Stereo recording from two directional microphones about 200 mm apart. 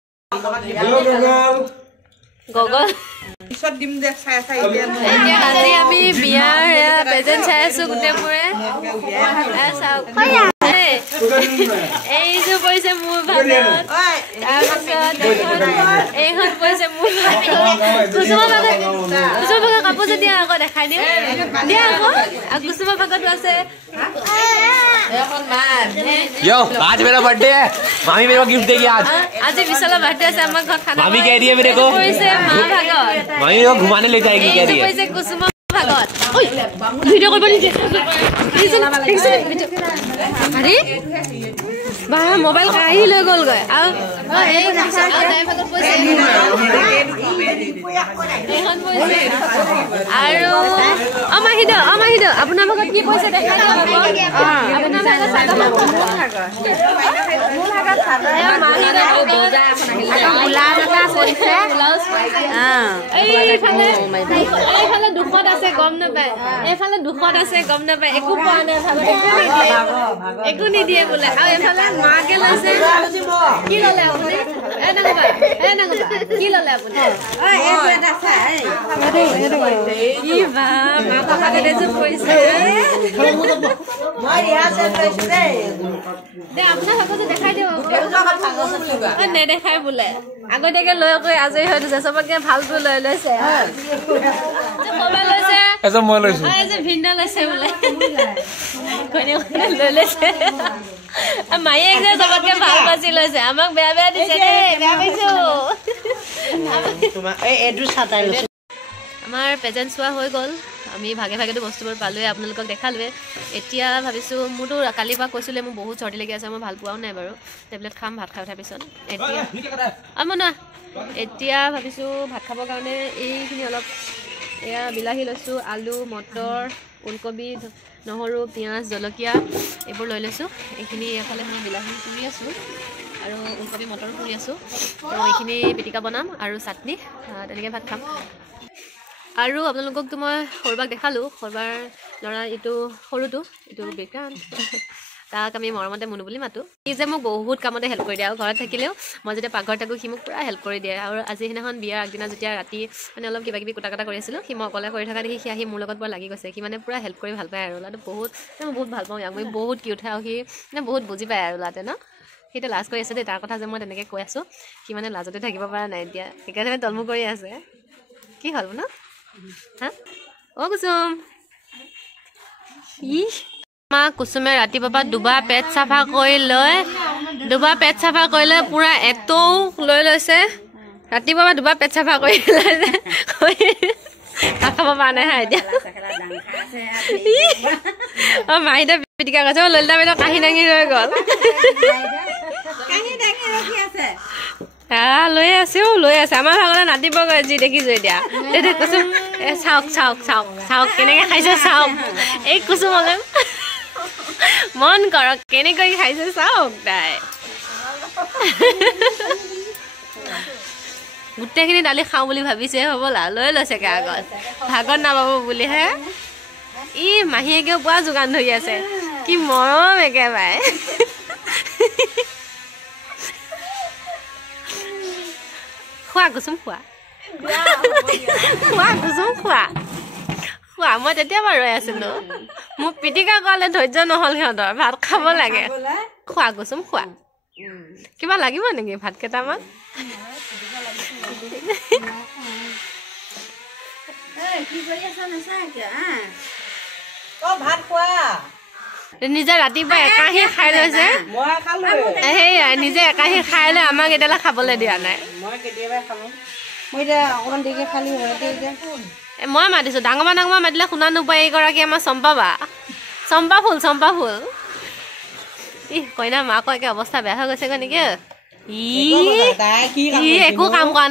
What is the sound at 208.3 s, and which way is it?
A woman's voice, centre (ahead or behind).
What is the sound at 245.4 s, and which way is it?
A woman's voice, 60° right (ahead or behind).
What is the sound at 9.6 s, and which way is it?
Speech, 15° left (ahead or behind).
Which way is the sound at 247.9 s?
10° right (ahead or behind).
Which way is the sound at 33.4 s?
30° right (ahead or behind).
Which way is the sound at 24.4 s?
15° left (ahead or behind).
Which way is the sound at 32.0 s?
5° left (ahead or behind).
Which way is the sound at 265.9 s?
5° right (ahead or behind).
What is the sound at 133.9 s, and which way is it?
Speech, 35° left (ahead or behind).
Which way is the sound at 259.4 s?
Centre (ahead or behind).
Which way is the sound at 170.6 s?
5° right (ahead or behind).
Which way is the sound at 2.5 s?
10° left (ahead or behind).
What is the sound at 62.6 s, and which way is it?
A woman's voice, 5° right (ahead or behind).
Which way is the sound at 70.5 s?
40° right (ahead or behind).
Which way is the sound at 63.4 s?
35° right (ahead or behind).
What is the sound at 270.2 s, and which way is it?
Speech, centre (ahead or behind).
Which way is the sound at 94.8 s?
10° left (ahead or behind).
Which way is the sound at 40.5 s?
55° left (ahead or behind).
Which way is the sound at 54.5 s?
Centre (ahead or behind).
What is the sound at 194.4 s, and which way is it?
A woman's voice, 5° right (ahead or behind).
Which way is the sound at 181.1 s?
Centre (ahead or behind).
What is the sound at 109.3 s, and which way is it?
Speech, centre (ahead or behind).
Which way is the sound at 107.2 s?
15° right (ahead or behind).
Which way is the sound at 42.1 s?
15° left (ahead or behind).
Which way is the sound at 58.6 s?
15° right (ahead or behind).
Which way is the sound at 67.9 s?
40° right (ahead or behind).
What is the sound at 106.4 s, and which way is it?
Speech, 25° left (ahead or behind).